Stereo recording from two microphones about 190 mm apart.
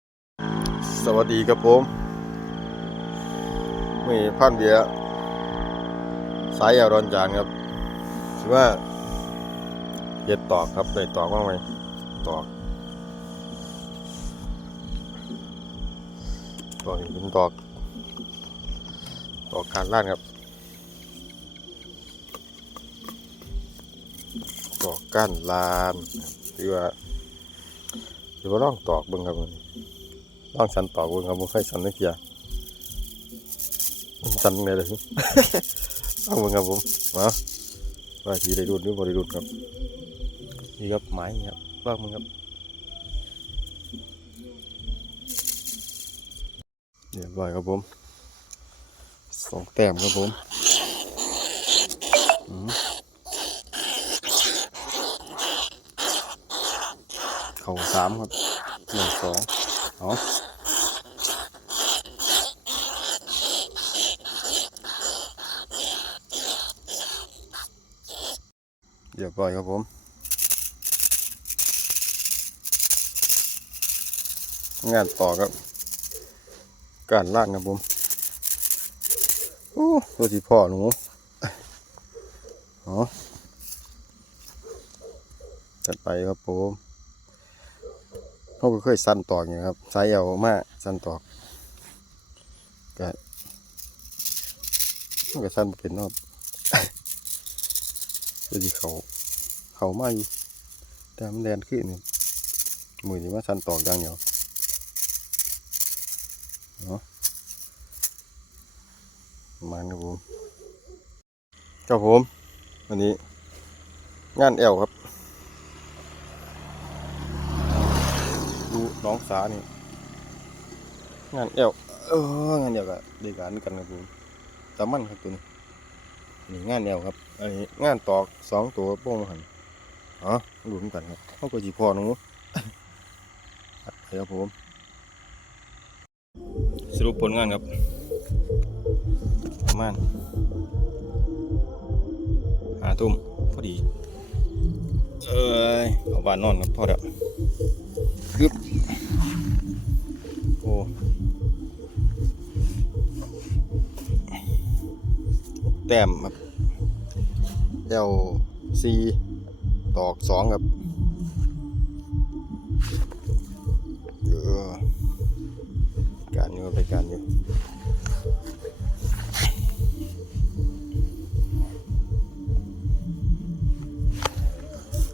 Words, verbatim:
สวัสดีครับผมมีพันเบียร์สายยาวร้อนจานครับถือว่าเย็ดตอกครับได้ตอกบ้างไหมตอกตอกเป็นตอกตอกการล้านครับตอกก้านลานถือว่าถือว่าลองตอกเบิ่งครับลองสันตอกเบิ่งครับไม่ค่อยสันนักเกียร์สันเลยเลยลองเบิ่งครับผมมาว่าทีได้ดูดหรือบริดูดครับนี่ครับไม้ครับลองมึงครับเรียบร้อยครับผมสองแต้มครับผมเข่าสามครับหนึ่งสองเอาเรียบร้อยครับผมงานต่อครับการล่างครับผมโอ้ตัวที่พ่อหนูอ๋อจัดไปครับผมเขาก็เคยสั้นตอกอย่างครับสายยาวมากสั้นตอกก็มันก็สั้นเป็นนอกตัวที่เขาเขาไม่แต่มันแดนขึ้นนี่มือที่ว่าสั้นตอกอย่างเดียวเนาะมันครับผมครับผมวันนี้งานแอวครับดูน้องสานี่งานแอวเอองานแอวกับเด็กกันกันครับผมตะมันครับตัวนี้นี่งานแอวครับอันนี้งานตอกสองตัวโป้งหันอ๋อรวมกันครับเขาก็จีพอหนูครับผมสรุปผลงานครับประมาณห้าทุ่มพอดีเอ้ยเอาบ้านนอนครับพอแล้วคึบโอ้แต้มครับเอลซีตอกสองครับเออการอยู่ไปการอยู่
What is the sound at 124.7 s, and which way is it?
Speech, 20° left (ahead or behind).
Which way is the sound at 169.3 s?
20° right (ahead or behind).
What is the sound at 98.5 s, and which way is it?
Speech, 25° left (ahead or behind).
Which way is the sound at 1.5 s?
20° left (ahead or behind).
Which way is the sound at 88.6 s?
15° left (ahead or behind).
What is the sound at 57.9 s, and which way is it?
Speech, 20° left (ahead or behind).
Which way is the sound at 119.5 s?
25° left (ahead or behind).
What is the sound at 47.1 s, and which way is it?
Speech, 20° left (ahead or behind).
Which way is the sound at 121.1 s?
15° left (ahead or behind).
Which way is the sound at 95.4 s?
25° left (ahead or behind).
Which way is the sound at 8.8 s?
15° left (ahead or behind).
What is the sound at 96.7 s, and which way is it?
Dog, 20° left (ahead or behind).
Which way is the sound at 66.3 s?
Centre (ahead or behind).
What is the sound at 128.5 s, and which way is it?
Speech, 20° left (ahead or behind).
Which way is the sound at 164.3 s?
25° left (ahead or behind).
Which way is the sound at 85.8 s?
15° left (ahead or behind).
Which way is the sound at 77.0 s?
10° left (ahead or behind).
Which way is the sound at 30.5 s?
15° right (ahead or behind).